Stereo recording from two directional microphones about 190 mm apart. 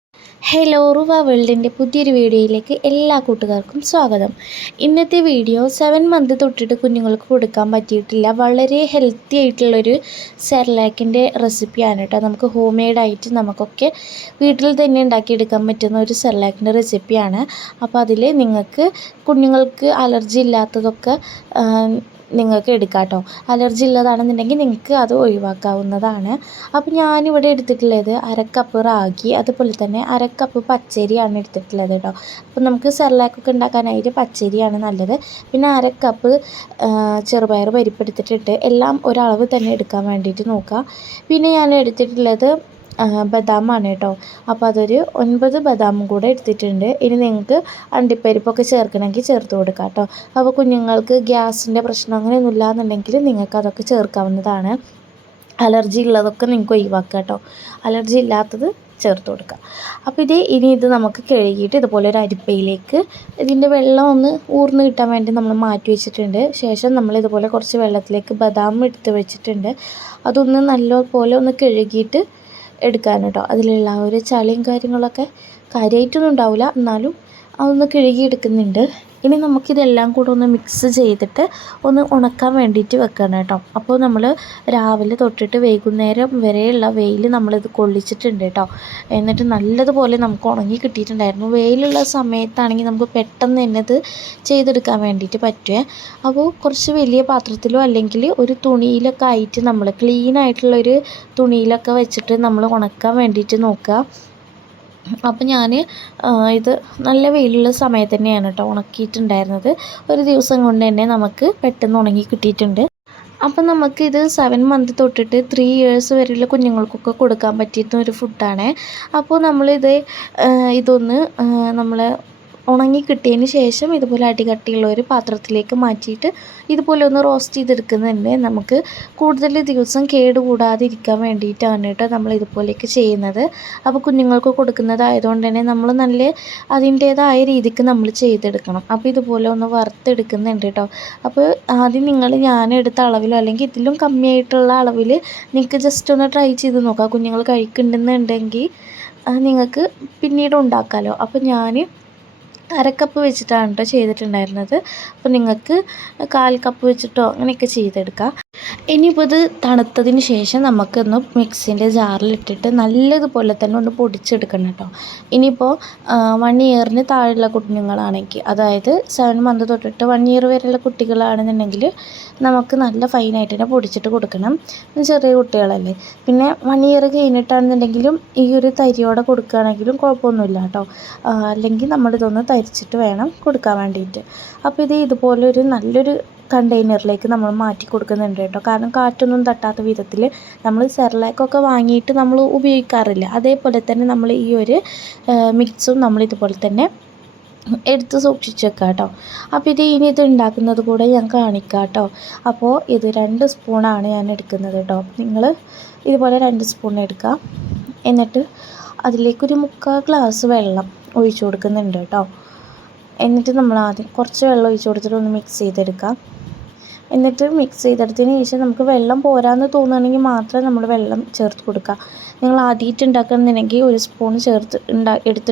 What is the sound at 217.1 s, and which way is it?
A woman's voice, 15° right (ahead or behind).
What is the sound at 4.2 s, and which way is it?
A woman's voice, 35° right (ahead or behind).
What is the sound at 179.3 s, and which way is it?
Speech, 5° left (ahead or behind).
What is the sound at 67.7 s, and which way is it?
A woman's voice, 15° right (ahead or behind).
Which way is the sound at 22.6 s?
20° right (ahead or behind).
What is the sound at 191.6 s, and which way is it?
Speech, 30° right (ahead or behind).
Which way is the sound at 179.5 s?
15° right (ahead or behind).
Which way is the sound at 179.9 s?
Centre (ahead or behind).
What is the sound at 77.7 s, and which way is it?
A woman's voice, 10° right (ahead or behind).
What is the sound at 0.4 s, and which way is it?
A woman's voice, 35° right (ahead or behind).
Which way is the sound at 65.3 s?
Centre (ahead or behind).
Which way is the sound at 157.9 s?
10° right (ahead or behind).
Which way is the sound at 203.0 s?
15° right (ahead or behind).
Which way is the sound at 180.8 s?
Centre (ahead or behind).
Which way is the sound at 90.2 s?
15° right (ahead or behind).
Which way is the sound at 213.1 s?
15° right (ahead or behind).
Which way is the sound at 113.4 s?
25° right (ahead or behind).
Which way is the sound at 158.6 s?
40° right (ahead or behind).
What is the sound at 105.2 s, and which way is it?
A woman's voice, 25° right (ahead or behind).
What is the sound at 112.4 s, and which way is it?
Speech, 35° right (ahead or behind).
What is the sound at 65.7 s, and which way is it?
A woman's voice, 15° right (ahead or behind).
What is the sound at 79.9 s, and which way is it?
Speech, 40° right (ahead or behind).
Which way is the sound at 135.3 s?
20° right (ahead or behind).